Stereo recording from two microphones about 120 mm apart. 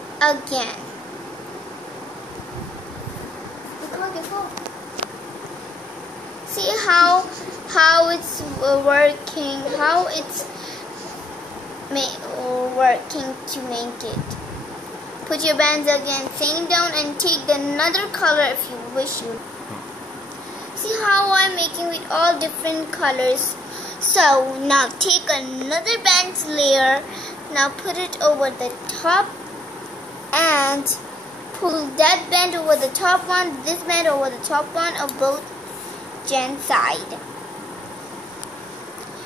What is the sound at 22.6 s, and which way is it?
A woman's voice, 10° left (ahead or behind).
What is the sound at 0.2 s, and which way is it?
A woman's voice, 10° left (ahead or behind).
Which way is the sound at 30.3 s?
15° left (ahead or behind).